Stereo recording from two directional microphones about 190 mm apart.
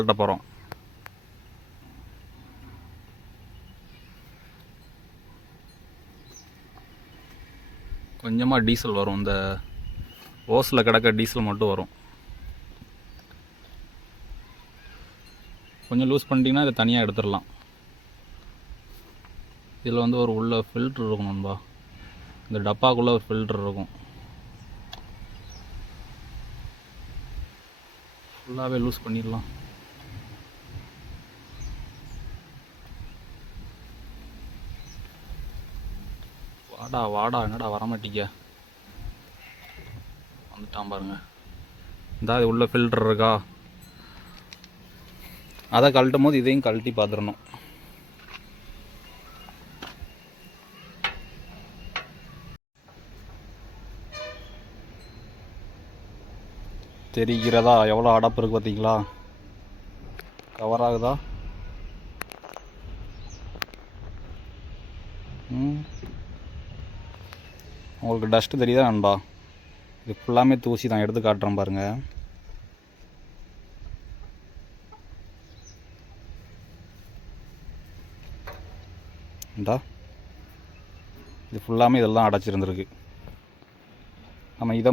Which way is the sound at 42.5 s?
10° right (ahead or behind).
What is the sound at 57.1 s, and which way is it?
Speech, centre (ahead or behind).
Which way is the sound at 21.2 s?
25° right (ahead or behind).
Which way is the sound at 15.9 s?
30° right (ahead or behind).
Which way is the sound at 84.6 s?
Centre (ahead or behind).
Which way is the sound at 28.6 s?
25° right (ahead or behind).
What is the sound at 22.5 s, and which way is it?
Speech, 25° right (ahead or behind).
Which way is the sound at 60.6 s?
5° right (ahead or behind).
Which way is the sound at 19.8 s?
30° right (ahead or behind).